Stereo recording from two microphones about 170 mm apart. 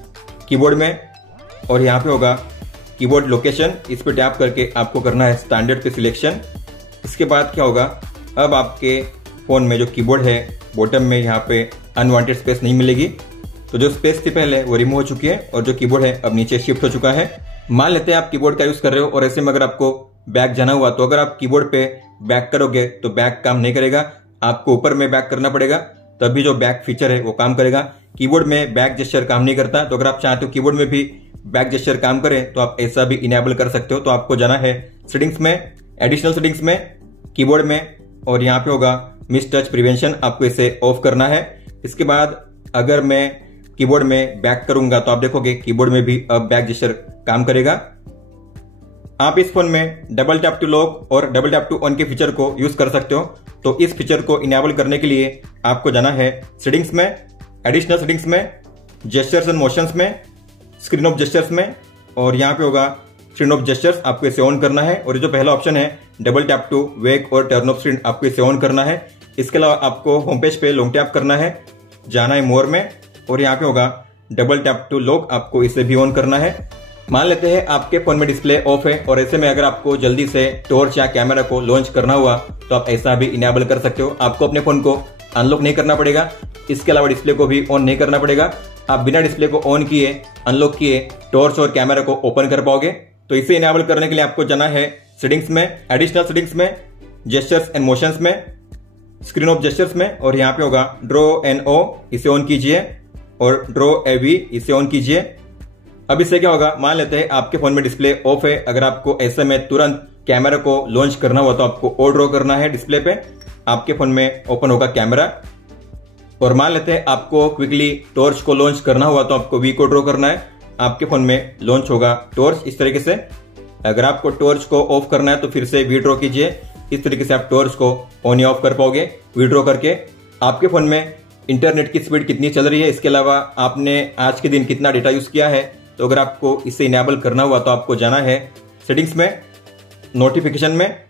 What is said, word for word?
Keyboard में, और यहाँ पे होगा कीबोर्ड लोकेशन। इस पर टैप करके आपको करना है स्टैंडर्ड पे सिलेक्शन। इसके बाद क्या होगा, अब आपके फ़ोन में जो कीबोर्ड है बॉटम में यहाँ पे अनवांटेड स्पेस नहीं मिलेगी। तो जो स्पेस थी पहले वो रिमूव हो चुकी है और जो कीबोर्ड है अब नीचे शिफ्ट हो चुका है। मान लेते हैं आप कीबोर्ड का यूज कर रहे हो और ऐसे में अगर आपको बैक जाना हुआ तो अगर आप कीबोर्ड पे बैक करोगे तो बैक काम नहीं करेगा, आपको ऊपर में बैक करना पड़ेगा, तभी जो बैक फीचर है वो काम करेगा। कीबोर्ड में बैक जेस्चर काम नहीं करता। तो अगर आप चाहते हो कीबोर्ड में भी बैक जेस्चर काम करे तो आप ऐसा भी इनेबल कर सकते हो। तो आपको जाना है सेटिंग्स में, एडिशनल सेटिंग्स में, कीबोर्ड में, और यहाँ पे होगा मिस टच प्रिवेंशन, आपको इसे ऑफ करना है। इसके बाद अगर मैं कीबोर्ड में बैक करूंगा तो आप देखोगे कीबोर्ड में भी अब बैक जेस्चर काम करेगा। आप इस फोन में डबल टैप टू लॉक और डबल टैप टू ऑन के फीचर को यूज कर सकते हो। तो इस फीचर को इनेबल करने के लिए आपको जाना है सेटिंग्स में, एडिशनल सेटिंग्स में, जेस्चर्स एंड मोशंस में, स्क्रीन ऑफ जेस्चर्स में, और यहाँ पे होगा स्क्रीन ऑफ जेस्चर्स, आपको इसे ऑन करना है। और ये जो पहला ऑप्शन है डबल टैप टू वेक और टर्न ऑफ स्क्रीन, आपको इसे ऑन करना है। इसके अलावा आपको होम पेज पे लॉन्ग टैप करना है, जाना है मोर में, और यहाँ पे होगा डबल टैप टू लॉक, आपको इसे भी ऑन करना है। मान लेते हैं आपके फोन में डिस्प्ले ऑफ है और ऐसे में अगर आपको जल्दी से टॉर्च या कैमरा को लॉन्च करना हुआ तो आप ऐसा भी इनेबल कर सकते हो। आपको अपने फोन को अनलॉक नहीं करना पड़ेगा, इसके अलावा डिस्प्ले को भी ऑन नहीं करना पड़ेगा। आप बिना डिस्प्ले को ऑन किए, अनलॉक किए, टॉर्च और कैमरा को ओपन कर पाओगे। तो इसे इनेबल करने के लिए आपको जाना है सेटिंग्स में, एडिशनल सेटिंग्स में, जेस्चर्स एंड मोशंस में, स्क्रीन ऑफ जेस्चर्स में, और यहाँ पे होगा ड्रॉ एन ओ, इसे ऑन कीजिए, और ड्रॉ ए वी, इसे ऑन कीजिए। अब इससे क्या होगा, मान लेते हैं आपके फोन में डिस्प्ले ऑफ है, अगर आपको ऐसे में तुरंत कैमरा को लॉन्च करना हुआ तो आपको और ड्रॉ करना है डिस्प्ले पे, आपके फोन में ओपन होगा कैमरा। और मान लेते हैं आपको क्विकली टॉर्च को लॉन्च करना हुआ तो आपको वी को ड्रॉ करना है, आपके फोन में लॉन्च होगा टॉर्च इस तरीके से। अगर आपको टॉर्च को ऑफ करना है तो फिर से वी ड्रॉ कीजिए, इस तरीके से आप टॉर्च को ऑन या ऑफ कर पाओगे वी ड्रॉ करके। आपके फोन में इंटरनेट की स्पीड कितनी चल रही है, इसके अलावा आपने आज के दिन कितना डेटा यूज किया है, तो अगर आपको इसे इनेबल करना हुआ तो आपको जाना है सेटिंग्स में, नोटिफिकेशन में,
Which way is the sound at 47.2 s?
40° left (ahead or behind).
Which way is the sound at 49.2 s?
40° left (ahead or behind).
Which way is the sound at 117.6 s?
40° left (ahead or behind).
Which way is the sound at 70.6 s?
45° left (ahead or behind).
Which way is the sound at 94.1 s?
40° left (ahead or behind).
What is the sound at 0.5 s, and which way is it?
Speech, 40° left (ahead or behind).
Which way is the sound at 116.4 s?
40° left (ahead or behind).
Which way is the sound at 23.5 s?
40° left (ahead or behind).